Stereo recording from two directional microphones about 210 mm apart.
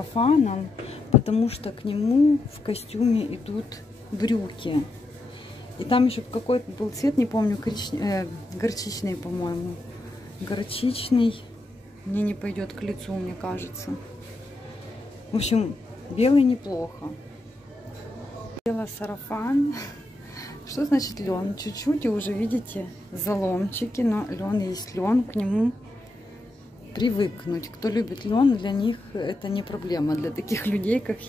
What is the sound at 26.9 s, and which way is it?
Speech, 20° left (ahead or behind).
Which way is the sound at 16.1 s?
25° left (ahead or behind).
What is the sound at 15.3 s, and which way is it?
Speech, 30° left (ahead or behind).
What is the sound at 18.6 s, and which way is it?
A woman's voice, 10° left (ahead or behind).